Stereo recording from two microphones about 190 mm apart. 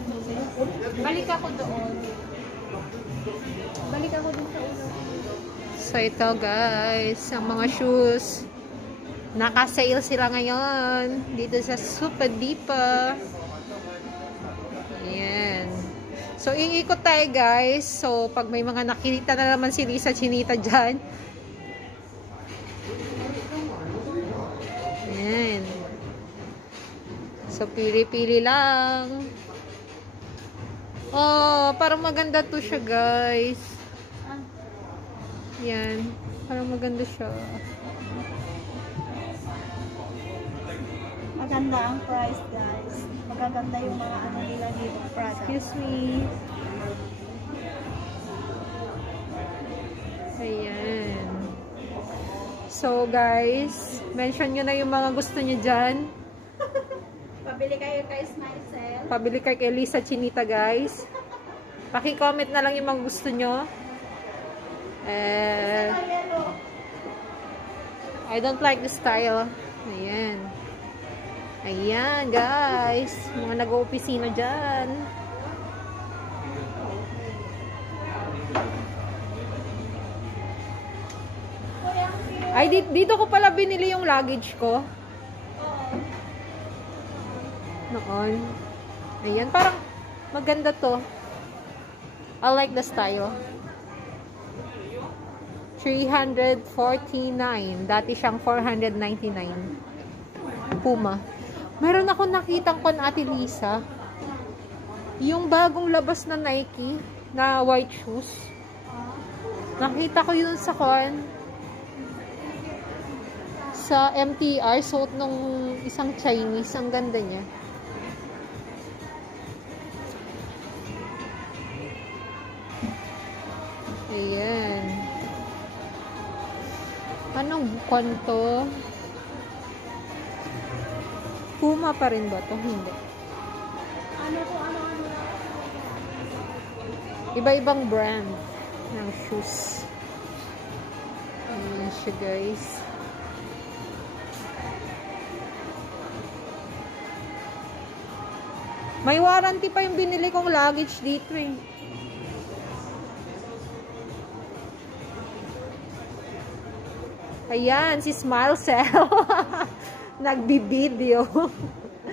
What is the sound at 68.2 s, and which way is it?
A woman's voice, centre (ahead or behind).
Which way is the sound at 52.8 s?
15° left (ahead or behind).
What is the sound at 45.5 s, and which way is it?
Speech, 10° left (ahead or behind).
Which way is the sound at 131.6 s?
15° left (ahead or behind).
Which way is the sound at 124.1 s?
20° left (ahead or behind).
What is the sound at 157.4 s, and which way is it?
A woman's voice, 15° left (ahead or behind).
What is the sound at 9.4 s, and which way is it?
A woman's voice, 15° left (ahead or behind).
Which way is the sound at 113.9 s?
15° left (ahead or behind).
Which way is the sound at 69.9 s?
15° left (ahead or behind).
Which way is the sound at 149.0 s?
15° left (ahead or behind).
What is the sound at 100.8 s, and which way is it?
A woman's voice, 15° left (ahead or behind).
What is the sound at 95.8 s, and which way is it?
A woman's voice, 15° left (ahead or behind).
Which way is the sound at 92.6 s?
15° left (ahead or behind).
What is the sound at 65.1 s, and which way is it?
A woman's voice, 15° left (ahead or behind).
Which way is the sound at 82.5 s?
10° left (ahead or behind).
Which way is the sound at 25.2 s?
15° left (ahead or behind).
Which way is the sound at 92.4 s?
10° left (ahead or behind).